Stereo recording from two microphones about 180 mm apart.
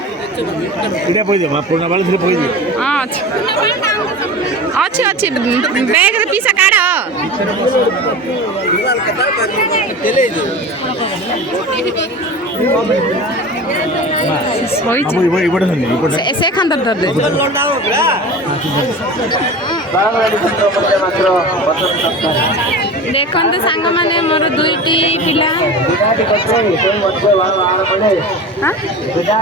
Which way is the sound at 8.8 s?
65° left (ahead or behind).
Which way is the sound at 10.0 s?
50° left (ahead or behind).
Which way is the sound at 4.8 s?
10° right (ahead or behind).